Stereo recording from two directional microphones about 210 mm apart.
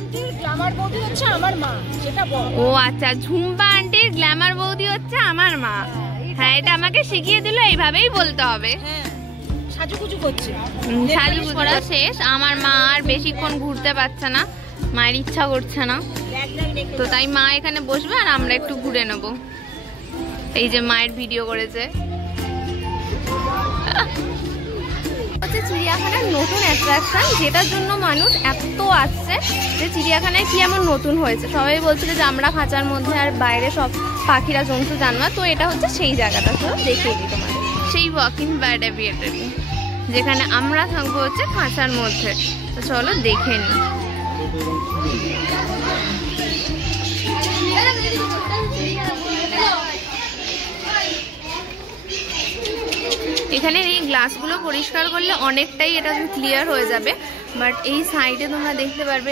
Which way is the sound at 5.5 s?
5° right (ahead or behind).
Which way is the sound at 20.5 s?
5° left (ahead or behind).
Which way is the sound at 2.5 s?
10° left (ahead or behind).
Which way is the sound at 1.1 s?
30° left (ahead or behind).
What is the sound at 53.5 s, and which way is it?
A woman's voice, centre (ahead or behind).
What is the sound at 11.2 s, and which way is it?
Speech, centre (ahead or behind).